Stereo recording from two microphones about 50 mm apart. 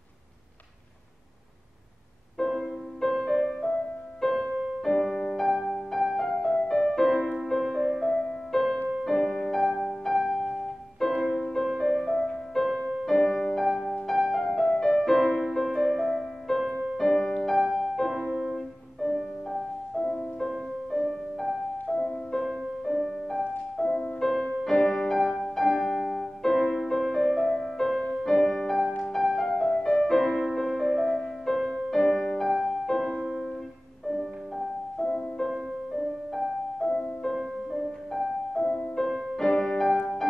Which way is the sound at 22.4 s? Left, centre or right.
Centre.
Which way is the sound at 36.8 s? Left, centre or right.
Centre.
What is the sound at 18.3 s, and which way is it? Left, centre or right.
Music, centre.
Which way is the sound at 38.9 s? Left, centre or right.
Centre.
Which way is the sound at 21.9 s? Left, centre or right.
Centre.